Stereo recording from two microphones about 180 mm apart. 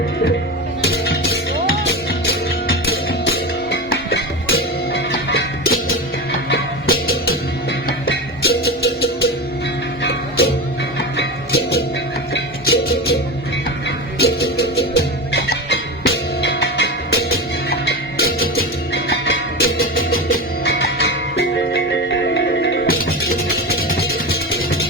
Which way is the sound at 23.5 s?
60° left (ahead or behind).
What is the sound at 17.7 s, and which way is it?
Music, 60° left (ahead or behind).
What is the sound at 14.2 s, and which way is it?
Music, 65° left (ahead or behind).